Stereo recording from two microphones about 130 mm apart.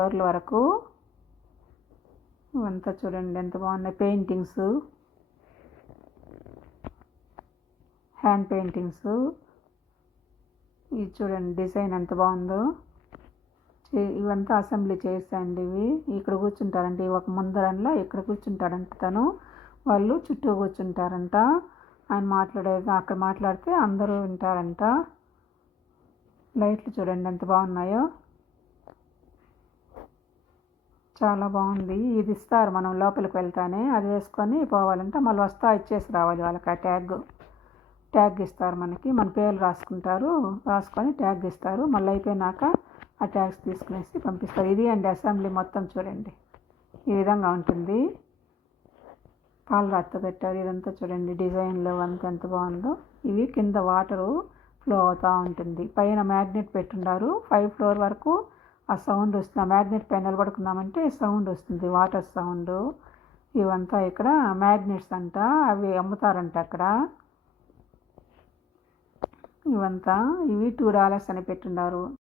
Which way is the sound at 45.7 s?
40° left (ahead or behind).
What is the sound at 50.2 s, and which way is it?
A woman's voice, 40° left (ahead or behind).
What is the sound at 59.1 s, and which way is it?
A woman's voice, 40° left (ahead or behind).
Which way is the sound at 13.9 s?
40° left (ahead or behind).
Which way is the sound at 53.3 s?
45° left (ahead or behind).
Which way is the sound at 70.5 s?
40° left (ahead or behind).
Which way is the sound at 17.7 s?
45° left (ahead or behind).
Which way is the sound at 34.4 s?
35° left (ahead or behind).